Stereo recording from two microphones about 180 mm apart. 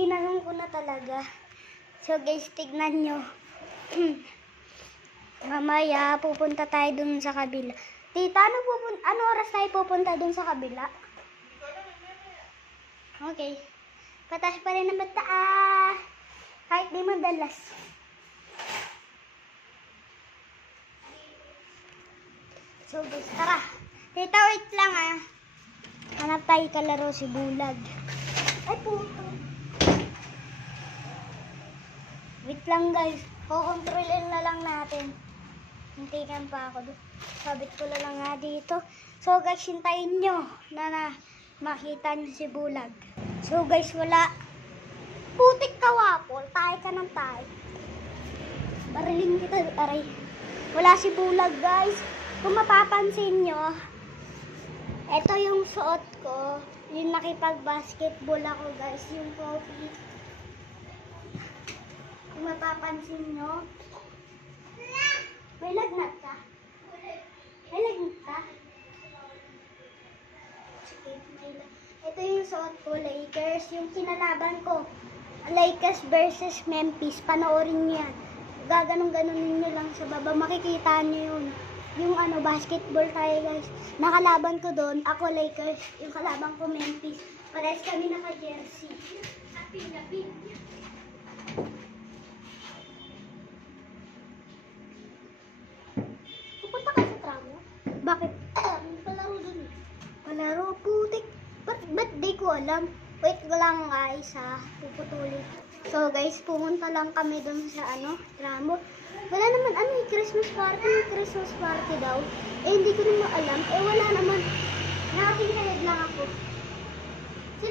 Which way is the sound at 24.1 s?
5° left (ahead or behind).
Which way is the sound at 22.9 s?
15° left (ahead or behind).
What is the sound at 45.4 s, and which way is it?
A child's voice, 5° left (ahead or behind).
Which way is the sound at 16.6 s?
10° right (ahead or behind).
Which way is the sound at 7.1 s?
10° left (ahead or behind).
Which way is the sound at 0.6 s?
20° right (ahead or behind).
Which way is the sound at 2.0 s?
10° left (ahead or behind).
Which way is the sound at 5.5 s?
Centre (ahead or behind).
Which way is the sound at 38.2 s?
5° right (ahead or behind).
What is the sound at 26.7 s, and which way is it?
A woman's voice, 25° left (ahead or behind).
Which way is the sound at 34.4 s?
15° left (ahead or behind).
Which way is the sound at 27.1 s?
10° left (ahead or behind).